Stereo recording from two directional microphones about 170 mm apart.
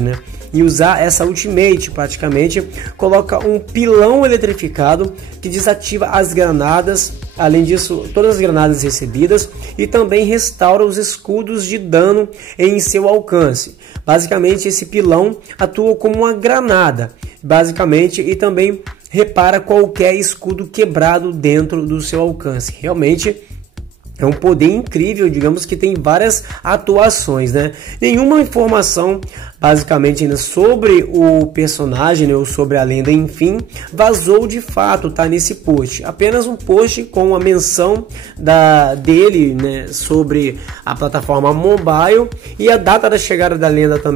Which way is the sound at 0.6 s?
25° right (ahead or behind).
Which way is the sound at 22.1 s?
20° right (ahead or behind).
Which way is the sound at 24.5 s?
20° right (ahead or behind).